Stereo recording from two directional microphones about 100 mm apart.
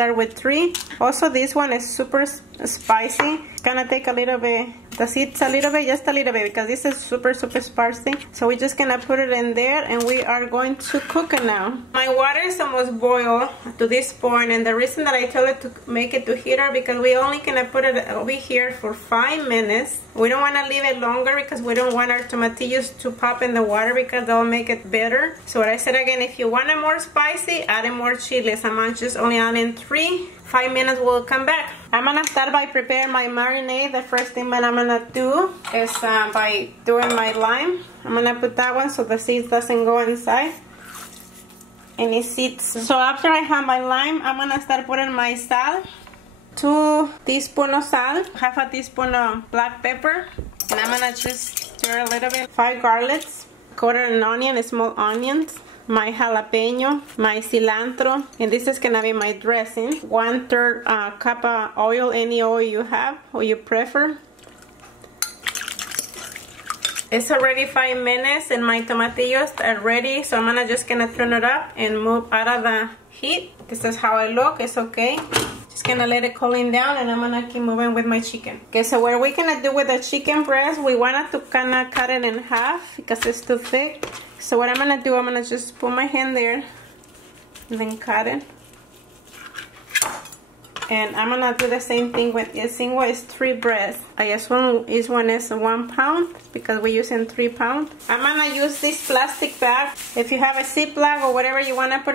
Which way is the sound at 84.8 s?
40° right (ahead or behind).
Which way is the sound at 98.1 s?
50° right (ahead or behind).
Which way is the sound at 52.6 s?
30° right (ahead or behind).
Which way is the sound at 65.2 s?
5° left (ahead or behind).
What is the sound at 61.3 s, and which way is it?
Speech, 45° right (ahead or behind).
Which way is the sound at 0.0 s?
30° right (ahead or behind).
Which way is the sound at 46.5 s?
30° right (ahead or behind).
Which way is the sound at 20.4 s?
30° left (ahead or behind).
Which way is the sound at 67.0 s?
15° left (ahead or behind).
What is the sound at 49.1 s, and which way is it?
Speech, 50° left (ahead or behind).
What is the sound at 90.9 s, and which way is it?
Speech, 35° right (ahead or behind).